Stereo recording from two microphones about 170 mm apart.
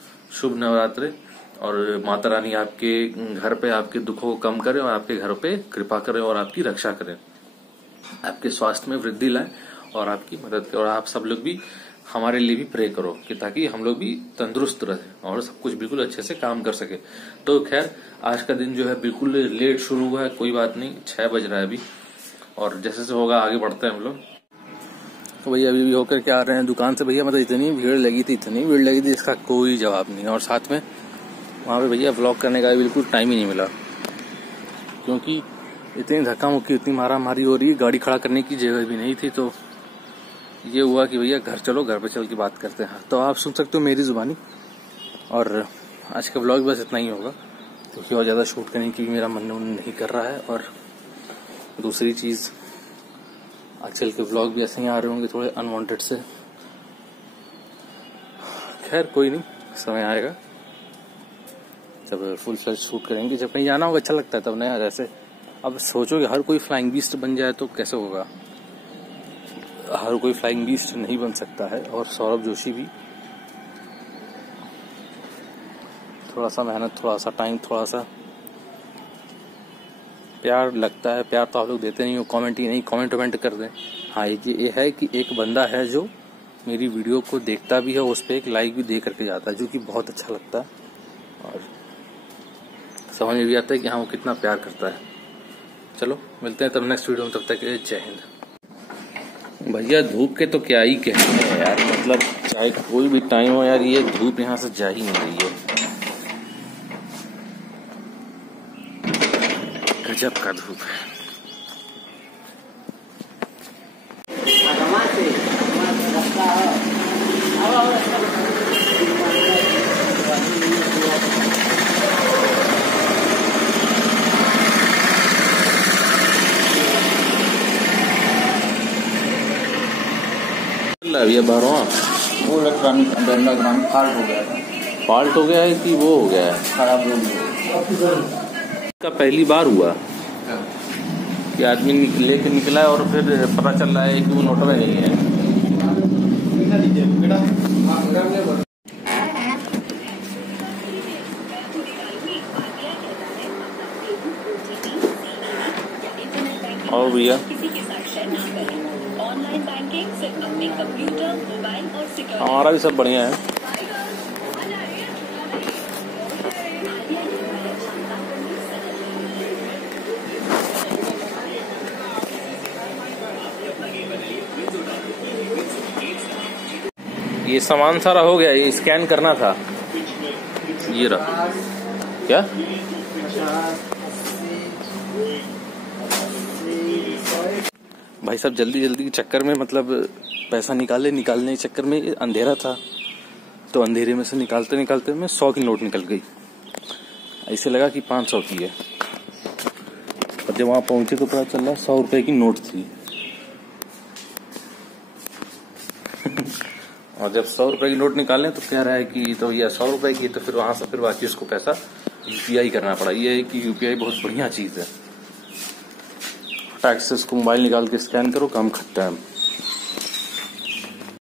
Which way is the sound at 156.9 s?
5° right (ahead or behind).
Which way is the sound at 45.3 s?
15° right (ahead or behind).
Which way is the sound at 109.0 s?
60° right (ahead or behind).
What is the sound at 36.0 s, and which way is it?
Speech, 15° right (ahead or behind).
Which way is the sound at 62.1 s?
15° right (ahead or behind).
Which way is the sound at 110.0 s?
10° right (ahead or behind).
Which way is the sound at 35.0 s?
30° right (ahead or behind).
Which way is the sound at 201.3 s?
10° left (ahead or behind).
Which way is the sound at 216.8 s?
15° right (ahead or behind).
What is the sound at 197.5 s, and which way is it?
Speech, 10° right (ahead or behind).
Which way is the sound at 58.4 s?
20° right (ahead or behind).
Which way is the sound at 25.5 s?
20° right (ahead or behind).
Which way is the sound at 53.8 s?
15° right (ahead or behind).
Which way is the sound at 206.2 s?
15° right (ahead or behind).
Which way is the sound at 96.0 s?
10° right (ahead or behind).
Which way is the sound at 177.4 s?
5° right (ahead or behind).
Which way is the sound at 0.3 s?
10° right (ahead or behind).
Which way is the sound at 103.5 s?
5° right (ahead or behind).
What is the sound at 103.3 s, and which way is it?
Speech, 30° right (ahead or behind).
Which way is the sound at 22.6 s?
5° right (ahead or behind).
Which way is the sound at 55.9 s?
25° right (ahead or behind).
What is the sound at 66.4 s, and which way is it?
Speech, 10° right (ahead or behind).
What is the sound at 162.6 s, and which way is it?
Speech, 15° right (ahead or behind).